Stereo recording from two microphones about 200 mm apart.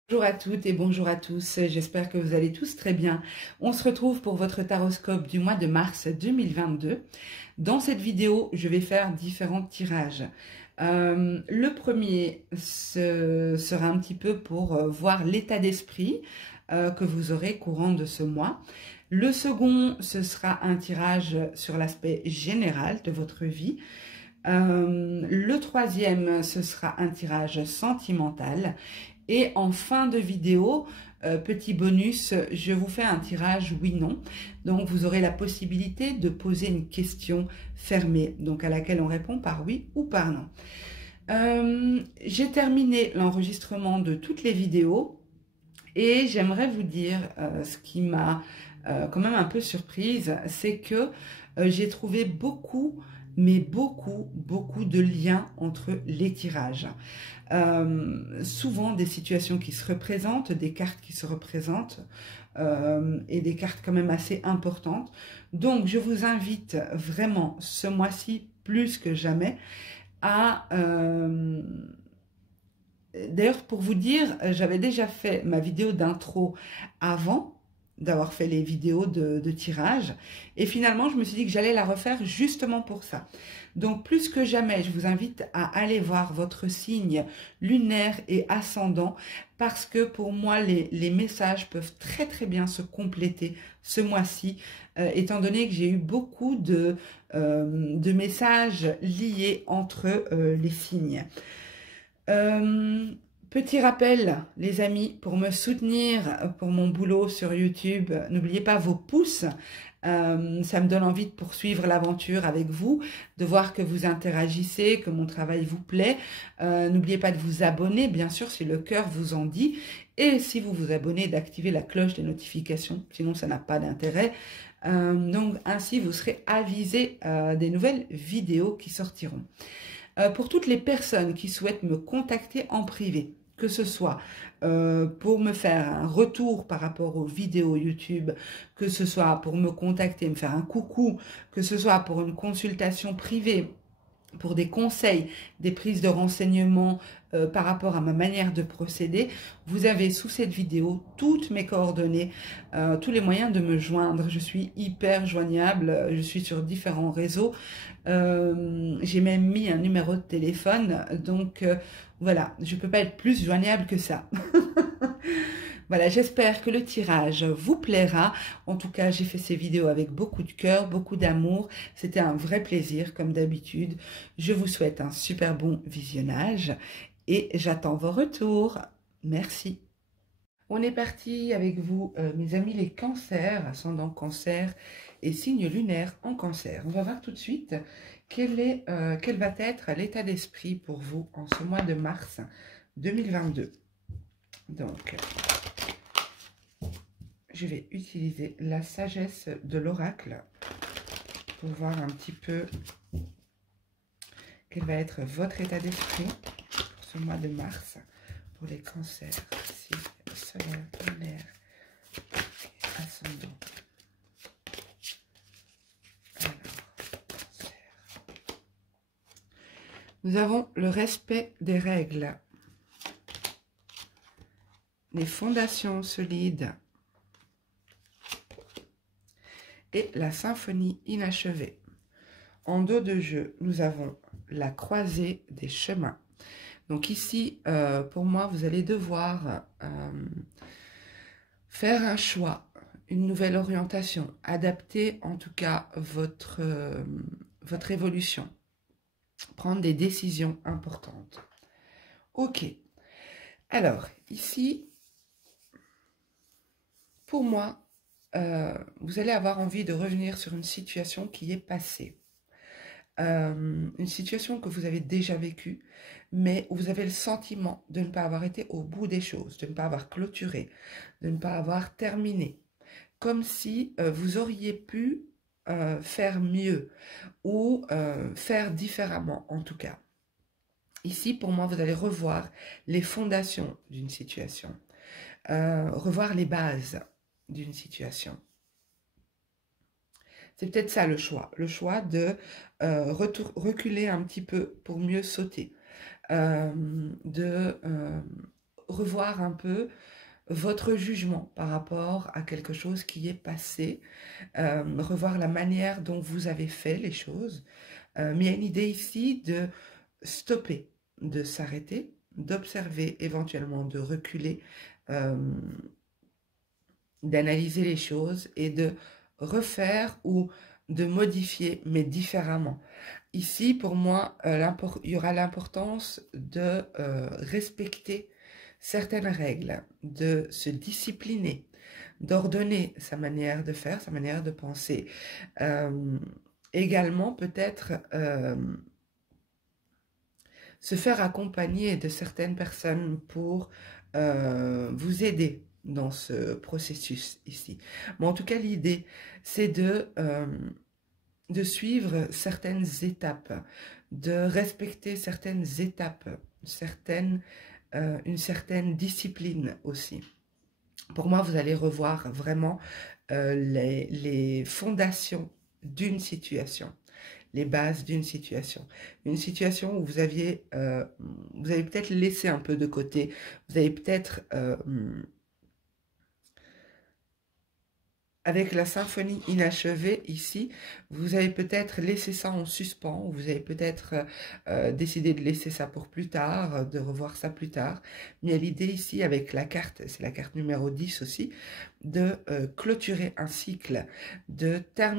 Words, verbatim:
Bonjour à toutes et bonjour à tous, j'espère que vous allez tous très bien. On se retrouve pour votre taroscope du mois de mars deux mille vingt-deux. Dans cette vidéo, je vais faire différents tirages. Euh, le premier ce sera un petit peu pour euh, voir l'état d'esprit euh, que vous aurez courant de ce mois. Le second, ce sera un tirage sur l'aspect général de votre vie. Euh, le troisième, ce sera un tirage sentimental. Et en fin de vidéo, euh, petit bonus, je vous fais un tirage oui-non. Donc, vous aurez la possibilité de poser une question fermée, donc à laquelle on répond par oui ou par non. Euh, j'ai terminé l'enregistrement de toutes les vidéos et j'aimerais vous dire euh, ce qui m'a euh, quand même un peu surprise, c'est que euh, j'ai trouvé beaucoup... mais beaucoup, beaucoup de liens entre les tirages. Euh, souvent des situations qui se représentent, des cartes qui se représentent euh, et des cartes quand même assez importantes. Donc, je vous invite vraiment ce mois-ci, plus que jamais, à... Euh, D'ailleurs, pour vous dire, j'avais déjà fait ma vidéo d'intro avant d'avoir fait les vidéos de, de tirage. Et finalement, je me suis dit que j'allais la refaire justement pour ça. Donc, plus que jamais, je vous invite à aller voir votre signe lunaire et ascendant parce que pour moi, les, les messages peuvent très très bien se compléter ce mois-ci, euh, étant donné que j'ai eu beaucoup de, euh, de messages liés entre euh, les signes. Euh, Petit rappel, les amis, pour me soutenir pour mon boulot sur YouTube, n'oubliez pas vos pouces. Euh, ça me donne envie de poursuivre l'aventure avec vous, de voir que vous interagissez, que mon travail vous plaît. Euh, n'oubliez pas de vous abonner, bien sûr, si le cœur vous en dit. Et si vous vous abonnez, d'activer la cloche des notifications, sinon ça n'a pas d'intérêt. Euh, donc ainsi, vous serez avisés euh, des nouvelles vidéos qui sortiront. Euh, pour toutes les personnes qui souhaitent me contacter en privé, que ce soit euh, pour me faire un retour par rapport aux vidéos YouTube, que ce soit pour me contacter, me faire un coucou, que ce soit pour une consultation privée, pour des conseils, des prises de renseignements euh, par rapport à ma manière de procéder, vous avez sous cette vidéo toutes mes coordonnées, euh, tous les moyens de me joindre. Je suis hyper joignable, je suis sur différents réseaux. Euh, j'ai même mis un numéro de téléphone, donc euh, voilà, je ne peux pas être plus joignable que ça. Voilà, j'espère que le tirage vous plaira. En tout cas, j'ai fait ces vidéos avec beaucoup de cœur, beaucoup d'amour. C'était un vrai plaisir, comme d'habitude. Je vous souhaite un super bon visionnage et j'attends vos retours. Merci. On est parti avec vous, euh, mes amis les cancers, ascendant cancer et signe lunaire en cancer. On va voir tout de suite quel, est, euh, quel va être l'état d'esprit pour vous en ce mois de mars deux mille vingt-deux. Donc, je vais utiliser la sagesse de l'oracle pour voir un petit peu Quel va être votre état d'esprit pour ce mois de mars pour les cancers, signe solaire, lunaire, ascendant. Alors, cancer. Nous avons le respect des règles, les fondations solides et la symphonie inachevée. En dos de jeu, nous avons la croisée des chemins. Donc ici, euh, pour moi, vous allez devoir euh, faire un choix, une nouvelle orientation, adapter en tout cas votre, euh, votre évolution, prendre des décisions importantes. Ok. Alors, ici, pour moi, euh, vous allez avoir envie de revenir sur une situation qui est passée. Euh, une situation que vous avez déjà vécue, mais où vous avez le sentiment de ne pas avoir été au bout des choses, de ne pas avoir clôturé, de ne pas avoir terminé. Comme si euh, vous auriez pu euh, faire mieux ou euh, faire différemment en tout cas. Ici, pour moi, vous allez revoir les fondations d'une situation, euh, revoir les bases d'une situation. C'est peut-être ça le choix, le choix de euh, reculer un petit peu pour mieux sauter, euh, de euh, revoir un peu votre jugement par rapport à quelque chose qui est passé, euh, revoir la manière dont vous avez fait les choses. Euh, mais il y a une idée ici de stopper, de s'arrêter, d'observer, éventuellement de reculer, euh, d'analyser les choses et de refaire ou de modifier, mais différemment. Ici, pour moi, euh, il y aura l'importance de euh, respecter certaines règles, de se discipliner, d'ordonner sa manière de faire, sa manière de penser. Euh, également, peut-être, euh, se faire accompagner de certaines personnes pour euh, vous aider dans ce processus ici. Mais en tout cas, l'idée, c'est de, euh, de suivre certaines étapes, de respecter certaines étapes, certaines, euh, une certaine discipline aussi. Pour moi, vous allez revoir vraiment euh, les, les fondations d'une situation, les bases d'une situation. Une situation où vous aviez, euh, vous avez peut-être laissé un peu de côté, vous avez peut-être... Euh, avec la symphonie inachevée ici, vous avez peut-être laissé ça en suspens, ou vous avez peut-être euh, décidé de laisser ça pour plus tard, de revoir ça plus tard. Mais l'idée ici avec la carte, c'est la carte numéro dix aussi, de euh, clôturer un cycle, de terminer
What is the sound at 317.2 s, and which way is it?
Speech, 50° right (ahead or behind).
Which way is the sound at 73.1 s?
40° right (ahead or behind).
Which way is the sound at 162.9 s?
40° right (ahead or behind).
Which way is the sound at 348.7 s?
50° right (ahead or behind).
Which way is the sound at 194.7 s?
50° right (ahead or behind).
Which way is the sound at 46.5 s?
45° right (ahead or behind).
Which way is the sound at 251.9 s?
50° right (ahead or behind).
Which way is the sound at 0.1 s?
40° right (ahead or behind).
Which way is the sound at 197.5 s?
50° right (ahead or behind).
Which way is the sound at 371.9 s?
50° right (ahead or behind).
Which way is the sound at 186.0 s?
45° right (ahead or behind).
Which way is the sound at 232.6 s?
50° right (ahead or behind).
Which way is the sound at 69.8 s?
40° right (ahead or behind).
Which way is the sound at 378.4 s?
50° right (ahead or behind).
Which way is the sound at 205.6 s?
35° right (ahead or behind).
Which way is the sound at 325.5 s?
45° right (ahead or behind).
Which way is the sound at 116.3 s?
40° right (ahead or behind).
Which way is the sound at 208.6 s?
60° right (ahead or behind).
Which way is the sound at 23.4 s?
45° right (ahead or behind).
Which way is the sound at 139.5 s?
45° right (ahead or behind).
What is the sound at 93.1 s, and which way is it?
Speech, 40° right (ahead or behind).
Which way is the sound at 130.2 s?
45° right (ahead or behind).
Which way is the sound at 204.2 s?
50° right (ahead or behind).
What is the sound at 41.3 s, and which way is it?
Speech, 45° right (ahead or behind).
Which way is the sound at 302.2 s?
50° right (ahead or behind).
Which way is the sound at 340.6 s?
50° right (ahead or behind).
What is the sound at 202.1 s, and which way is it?
Speech, 50° right (ahead or behind).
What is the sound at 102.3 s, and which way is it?
Speech, 45° right (ahead or behind).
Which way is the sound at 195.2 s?
35° right (ahead or behind).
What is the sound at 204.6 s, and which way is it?
Speech, 50° right (ahead or behind).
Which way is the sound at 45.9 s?
45° right (ahead or behind).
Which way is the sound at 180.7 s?
50° right (ahead or behind).